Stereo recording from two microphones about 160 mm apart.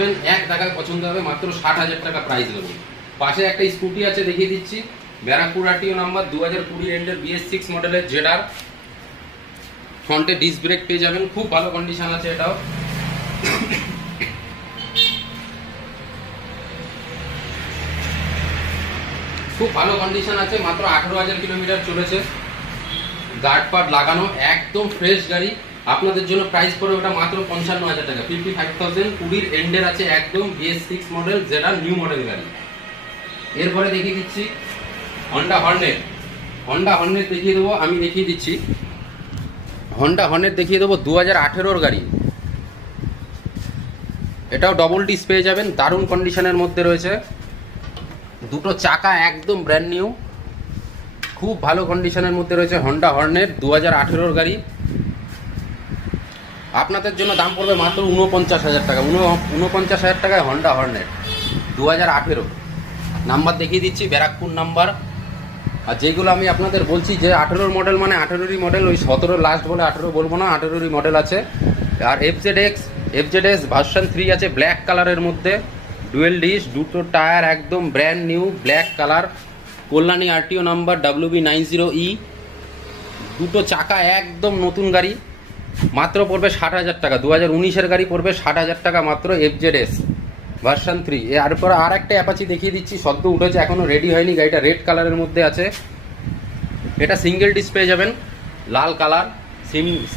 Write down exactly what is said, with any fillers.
এক টাকায় পছন্দ হবে, মাত্র ষাট হাজার টাকা প্রাইস নেবেন। পাশে একটা স্কুটি আছে দেখিয়ে দিচ্ছি, ব্যারাকপুর আরটিও নাম্বার দু হাজার কুড়ি এন্ডের বিএস সিক্স মডেলের জেডার, ফ্রন্টে ডিস্ক ব্রেক পেয়ে যাবেন, খুব ভালো কন্ডিশন আছে এটাও। খুব ভালো কন্ডিশন আছে, মাত্র আঠারো হাজার কিলোমিটার চলেছে, গার্ড পার্ট লাগানো, একদম ফ্রেশ গাড়ি। আপনাদের জন্য প্রাইস পড়বে ওটা মাত্র পঞ্চান্ন হাজার টাকা, ফিফটি ফাইভ থাউজেন্ড। কুড়ির এন্ডের আছে, একদম BS six model জেডার new model গাড়ি। এরপরে দেখিয়ে দিচ্ছি হন্ডা হর্নেট। হন্ডা হর্নেট দেখিয়ে দেবো, আমি দেখিয়ে দিচ্ছি হন্ডা হর্নেট দেখিয়ে দেবো দু হাজার আঠেরোর গাড়ি। এটাও ডবল ডিস্ক পেয়ে যাবেন, দারুণ কন্ডিশনের মধ্যে রয়েছে, দুটো চাকা একদম ব্র্যান্ড নিউ, খুব ভালো কন্ডিশনের মধ্যে রয়েছে হন্ডা হর্নেট দু হাজার আঠেরোর গাড়ি। আপনাদের জন্য দাম পড়বে মাত্র উনপঞ্চাশ হাজার টাকা, উনপঞ্চাশ হাজার টাকায় হন্ডা হর্নেট দু হাজার আঠেরো। নাম্বার দেখিয়ে দিচ্ছি, ব্যারাকপুর নাম্বার। আর যেগুলো আমি আপনাদের বলছি যে আঠেরোর মডেল মানে আঠেরোরই মডেল, ওই সতেরো লাস্ট বলে আঠেরো বলবো না, আঠেরোরই মডেল আছে। আর FZ x FZ x version three আছে ব্ল্যাক কালারের মধ্যে, ডুয়েল ডিস্ক, দুটো টায়ার একদম brand new black colour, Kalyani RTO number W B nine zero ই, দুটো চাকা একদম নতুন গাড়ি, মাত্র পড়বে ষাট হাজার টাকা, দু হাজার উনিশের গাড়ি পড়বে ষাট হাজার টাকা মাত্র, এফজেড এস ভার্সন থ্রি। এরপর আর একটা অ্যাপাচি দেখিয়ে দিচ্ছি, সদ্য উঠেছে, এখনও রেডি হয়নি গাড়িটা, রেড কালারের মধ্যে আছে, এটা সিঙ্গেল ডিস্ক পেয়ে যাবেন, লাল কালার সিম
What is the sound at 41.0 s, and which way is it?
Speech, 25° left (ahead or behind).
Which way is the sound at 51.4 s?
10° left (ahead or behind).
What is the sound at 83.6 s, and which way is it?
A man's voice, 45° left (ahead or behind).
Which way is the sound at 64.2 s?
45° left (ahead or behind).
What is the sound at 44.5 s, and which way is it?
Speech, 25° left (ahead or behind).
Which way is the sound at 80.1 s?
45° left (ahead or behind).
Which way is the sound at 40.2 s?
40° left (ahead or behind).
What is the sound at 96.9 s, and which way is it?
Speech, 5° right (ahead or behind).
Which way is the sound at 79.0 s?
25° left (ahead or behind).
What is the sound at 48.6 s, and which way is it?
Speech, centre (ahead or behind).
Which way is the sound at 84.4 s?
20° left (ahead or behind).